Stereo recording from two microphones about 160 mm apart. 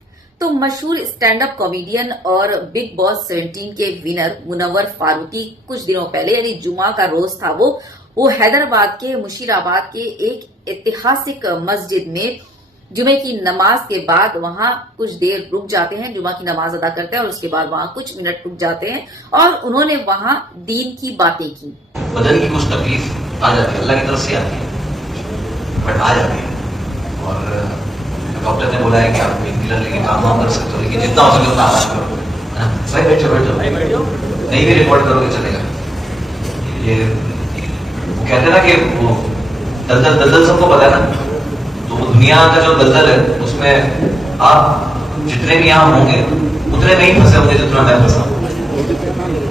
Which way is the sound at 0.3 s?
20° right (ahead or behind).